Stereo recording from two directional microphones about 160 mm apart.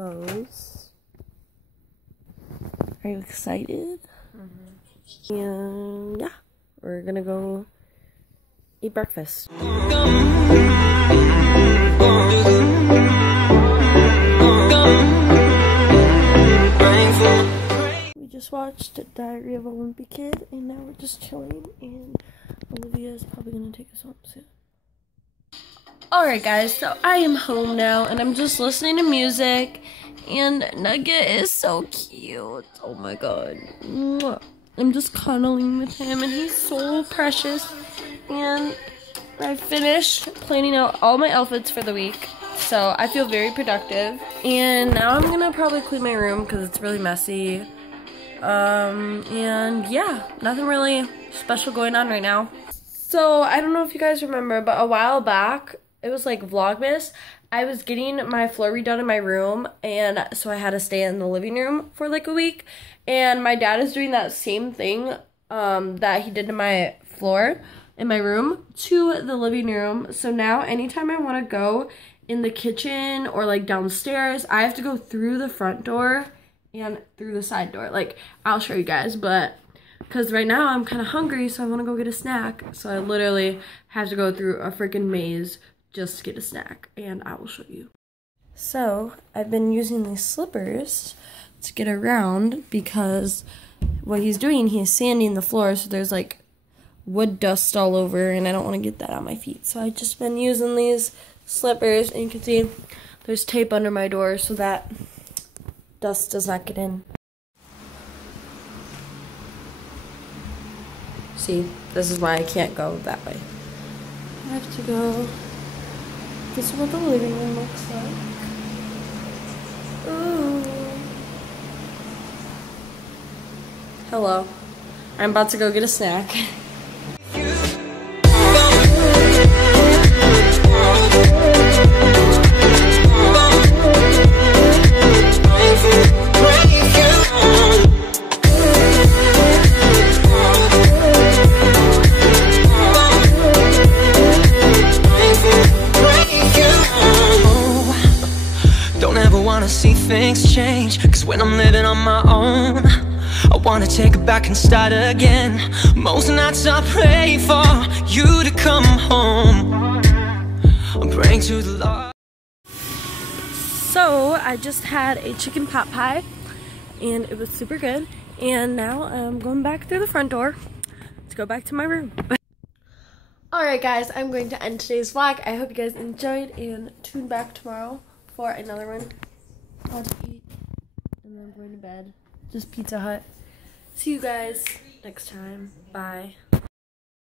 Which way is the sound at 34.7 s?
30° left (ahead or behind).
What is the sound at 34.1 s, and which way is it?
Speech, 20° left (ahead or behind).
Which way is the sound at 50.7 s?
10° right (ahead or behind).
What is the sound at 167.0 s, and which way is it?
A woman's voice, 10° right (ahead or behind).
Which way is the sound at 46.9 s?
5° right (ahead or behind).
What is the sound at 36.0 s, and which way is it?
Speech, 5° left (ahead or behind).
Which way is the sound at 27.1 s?
5° left (ahead or behind).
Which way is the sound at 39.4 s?
10° right (ahead or behind).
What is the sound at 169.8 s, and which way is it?
Speech, 5° left (ahead or behind).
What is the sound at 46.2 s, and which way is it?
Music, 10° right (ahead or behind).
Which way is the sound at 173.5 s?
5° right (ahead or behind).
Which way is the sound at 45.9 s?
20° right (ahead or behind).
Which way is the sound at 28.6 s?
Centre (ahead or behind).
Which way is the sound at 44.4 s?
5° right (ahead or behind).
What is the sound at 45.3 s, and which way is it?
A woman's voice, 30° right (ahead or behind).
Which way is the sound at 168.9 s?
25° right (ahead or behind).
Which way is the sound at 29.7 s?
30° left (ahead or behind).